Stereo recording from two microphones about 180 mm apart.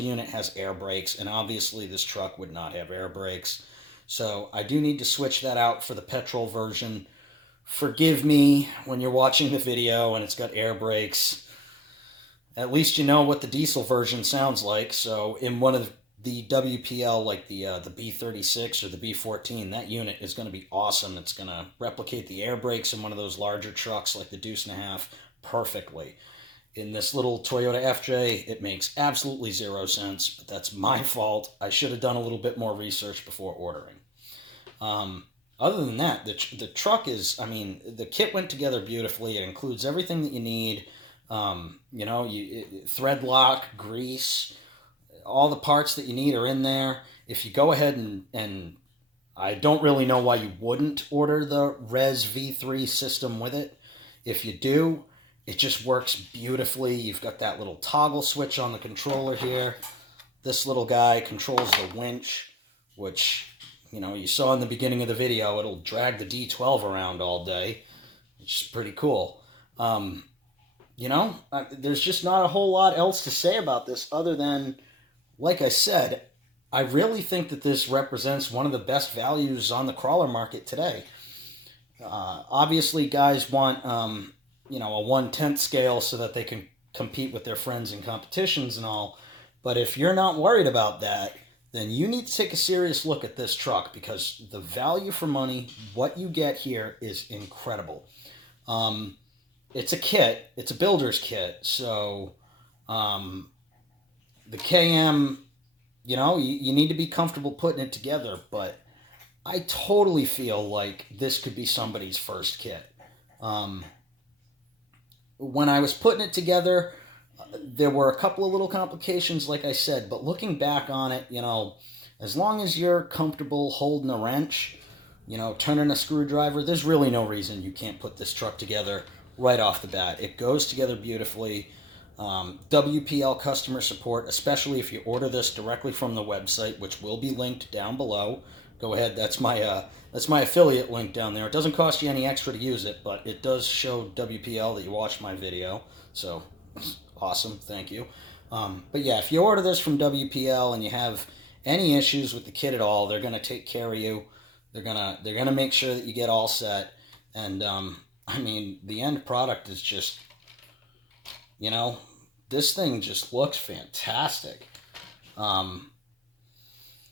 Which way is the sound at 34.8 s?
30° right (ahead or behind).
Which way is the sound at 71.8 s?
25° right (ahead or behind).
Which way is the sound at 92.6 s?
25° right (ahead or behind).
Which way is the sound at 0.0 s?
30° right (ahead or behind).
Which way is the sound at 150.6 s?
20° right (ahead or behind).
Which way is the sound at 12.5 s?
30° right (ahead or behind).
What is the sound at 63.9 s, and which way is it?
Speech, 25° right (ahead or behind).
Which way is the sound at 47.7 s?
25° right (ahead or behind).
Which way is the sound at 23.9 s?
25° right (ahead or behind).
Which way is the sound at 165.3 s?
20° right (ahead or behind).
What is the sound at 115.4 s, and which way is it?
Speech, 25° right (ahead or behind).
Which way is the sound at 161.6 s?
20° right (ahead or behind).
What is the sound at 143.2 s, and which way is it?
Speech, 25° right (ahead or behind).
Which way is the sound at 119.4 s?
25° right (ahead or behind).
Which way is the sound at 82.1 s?
20° right (ahead or behind).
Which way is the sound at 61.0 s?
20° right (ahead or behind).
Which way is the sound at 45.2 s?
25° right (ahead or behind).